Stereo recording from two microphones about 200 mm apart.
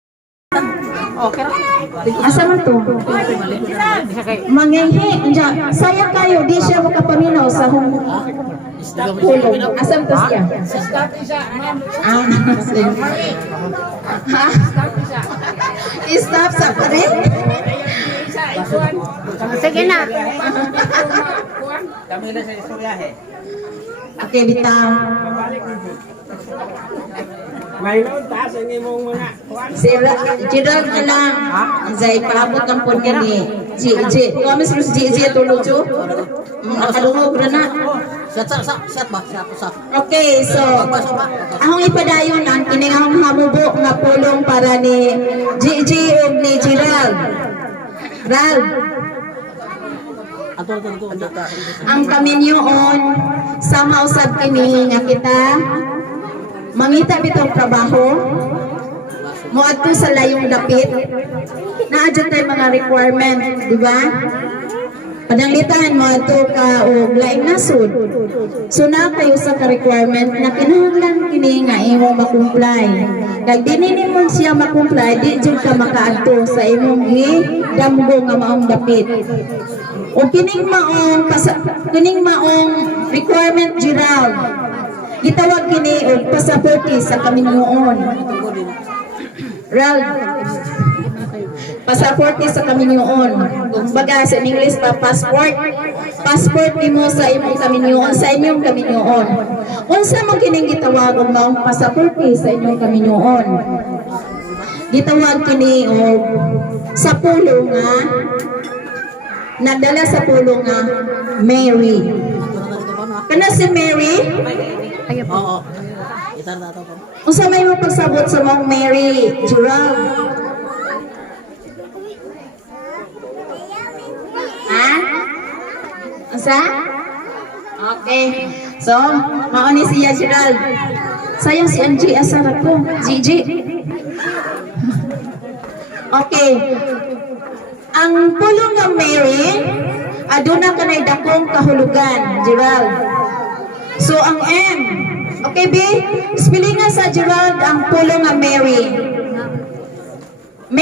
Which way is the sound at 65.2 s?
55° right (ahead or behind).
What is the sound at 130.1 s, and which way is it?
Music, 55° right (ahead or behind).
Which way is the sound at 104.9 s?
55° right (ahead or behind).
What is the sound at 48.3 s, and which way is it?
Speech, 55° right (ahead or behind).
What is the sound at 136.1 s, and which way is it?
Music, 55° right (ahead or behind).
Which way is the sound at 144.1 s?
55° right (ahead or behind).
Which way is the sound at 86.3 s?
55° right (ahead or behind).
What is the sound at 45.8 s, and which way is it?
Speech, 60° right (ahead or behind).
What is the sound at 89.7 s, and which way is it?
A man's voice, 55° right (ahead or behind).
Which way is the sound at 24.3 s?
55° right (ahead or behind).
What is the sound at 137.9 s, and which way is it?
Music, 55° right (ahead or behind).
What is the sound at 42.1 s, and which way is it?
Speech, 55° right (ahead or behind).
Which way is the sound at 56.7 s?
55° right (ahead or behind).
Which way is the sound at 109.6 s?
55° right (ahead or behind).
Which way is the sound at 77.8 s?
50° right (ahead or behind).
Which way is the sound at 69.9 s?
55° right (ahead or behind).